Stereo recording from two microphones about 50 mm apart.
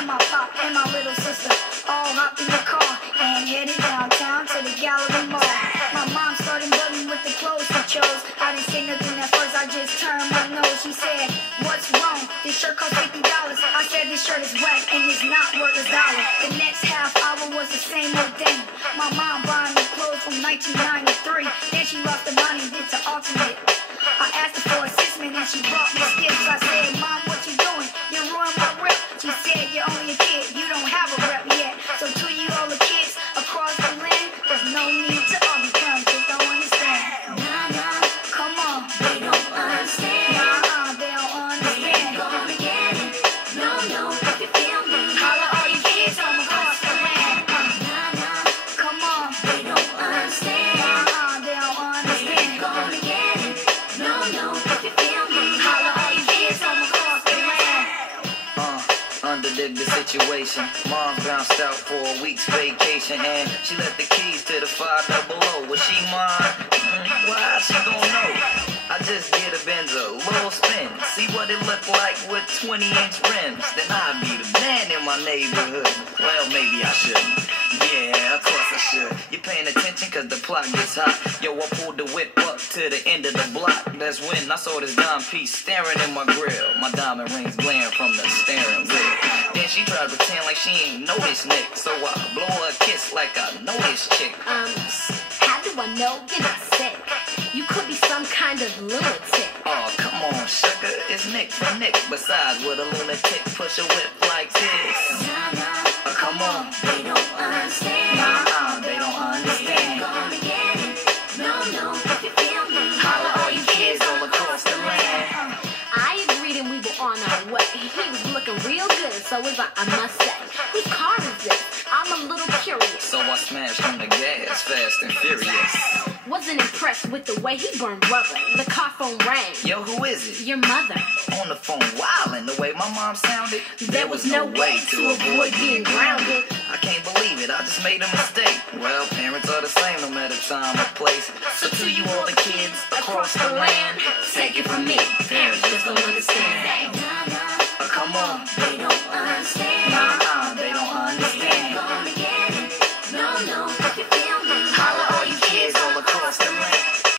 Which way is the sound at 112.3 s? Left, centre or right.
Right.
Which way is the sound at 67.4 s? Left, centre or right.
Centre.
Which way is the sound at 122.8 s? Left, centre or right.
Centre.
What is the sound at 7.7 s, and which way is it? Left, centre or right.
Music, centre.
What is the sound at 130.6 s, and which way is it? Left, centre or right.
Music, centre.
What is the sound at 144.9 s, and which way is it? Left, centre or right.
Music, centre.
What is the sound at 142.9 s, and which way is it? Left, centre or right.
Music, centre.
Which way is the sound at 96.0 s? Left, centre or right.
Centre.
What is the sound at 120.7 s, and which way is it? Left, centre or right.
Speech, right.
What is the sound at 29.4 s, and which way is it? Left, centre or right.
Music, centre.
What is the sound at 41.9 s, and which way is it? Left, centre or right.
Music, centre.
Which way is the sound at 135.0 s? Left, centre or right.
Centre.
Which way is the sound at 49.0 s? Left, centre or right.
Centre.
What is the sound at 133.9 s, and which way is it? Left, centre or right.
Music, centre.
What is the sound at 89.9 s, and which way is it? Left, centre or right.
Music, centre.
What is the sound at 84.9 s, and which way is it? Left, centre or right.
Music, centre.